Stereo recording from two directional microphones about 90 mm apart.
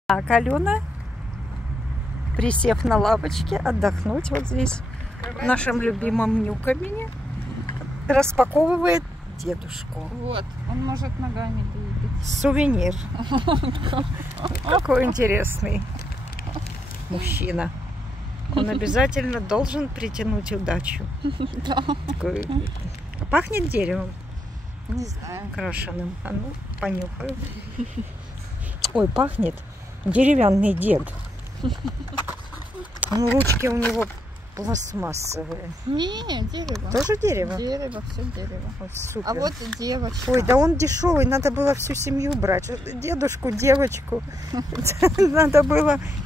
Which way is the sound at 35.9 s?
55° right (ahead or behind).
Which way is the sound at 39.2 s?
45° right (ahead or behind).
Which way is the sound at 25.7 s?
20° right (ahead or behind).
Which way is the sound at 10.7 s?
45° right (ahead or behind).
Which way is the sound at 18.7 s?
10° right (ahead or behind).